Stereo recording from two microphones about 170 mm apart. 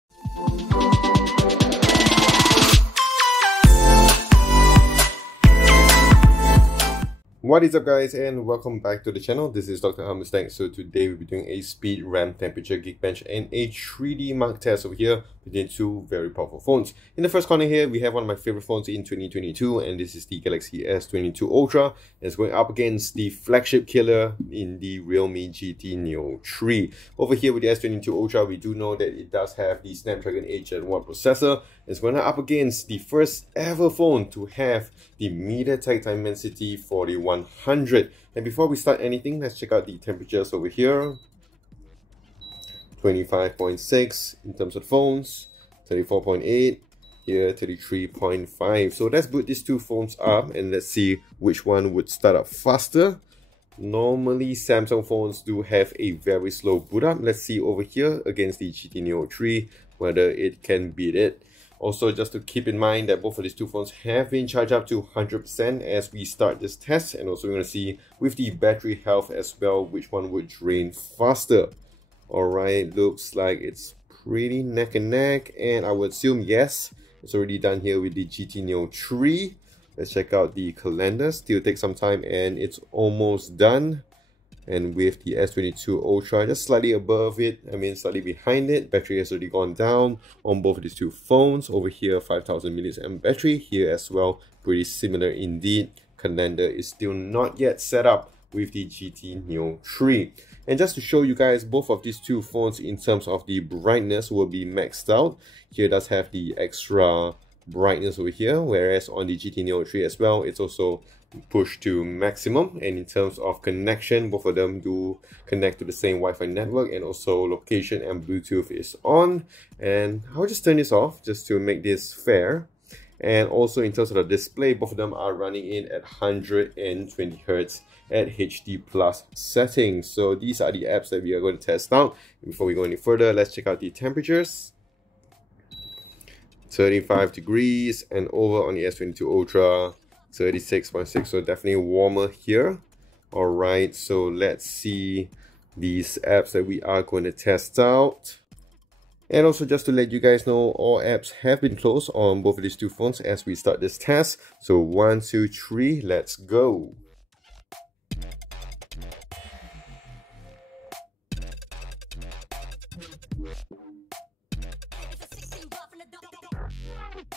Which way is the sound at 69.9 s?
20° right (ahead or behind).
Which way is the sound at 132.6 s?
5° left (ahead or behind).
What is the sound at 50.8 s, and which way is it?
Speech, centre (ahead or behind).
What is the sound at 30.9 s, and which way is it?
Speech, centre (ahead or behind).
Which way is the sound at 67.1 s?
15° right (ahead or behind).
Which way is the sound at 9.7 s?
Centre (ahead or behind).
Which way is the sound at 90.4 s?
50° right (ahead or behind).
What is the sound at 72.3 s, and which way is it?
Speech, 20° right (ahead or behind).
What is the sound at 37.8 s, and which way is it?
Speech, centre (ahead or behind).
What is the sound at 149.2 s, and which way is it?
Speech, centre (ahead or behind).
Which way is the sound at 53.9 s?
10° right (ahead or behind).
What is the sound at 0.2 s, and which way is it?
Music, centre (ahead or behind).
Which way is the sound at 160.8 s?
Centre (ahead or behind).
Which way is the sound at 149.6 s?
15° right (ahead or behind).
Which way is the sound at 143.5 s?
5° right (ahead or behind).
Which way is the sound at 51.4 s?
40° left (ahead or behind).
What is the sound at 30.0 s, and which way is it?
Speech, 25° left (ahead or behind).